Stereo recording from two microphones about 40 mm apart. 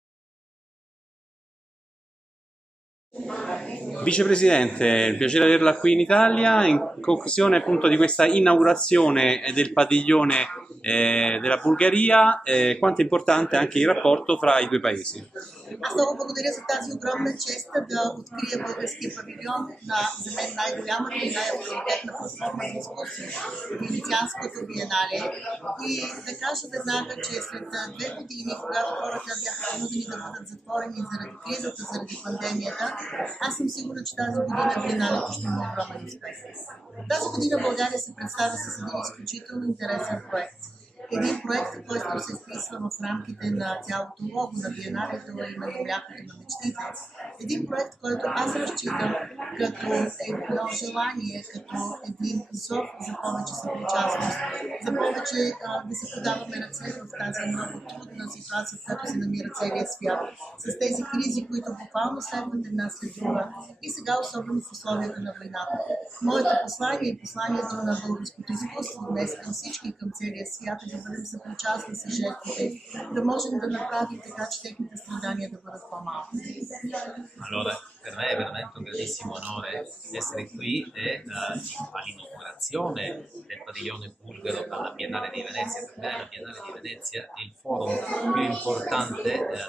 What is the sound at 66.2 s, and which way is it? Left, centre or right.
Speech, centre.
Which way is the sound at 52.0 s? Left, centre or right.
Centre.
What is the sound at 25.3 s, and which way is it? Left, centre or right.
Speech, centre.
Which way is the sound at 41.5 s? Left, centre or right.
Centre.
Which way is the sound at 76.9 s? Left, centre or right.
Centre.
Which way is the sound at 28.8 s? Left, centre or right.
Centre.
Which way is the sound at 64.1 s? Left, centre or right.
Centre.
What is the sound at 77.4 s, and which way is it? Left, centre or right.
A man's voice, centre.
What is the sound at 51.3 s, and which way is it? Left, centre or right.
Speech, left.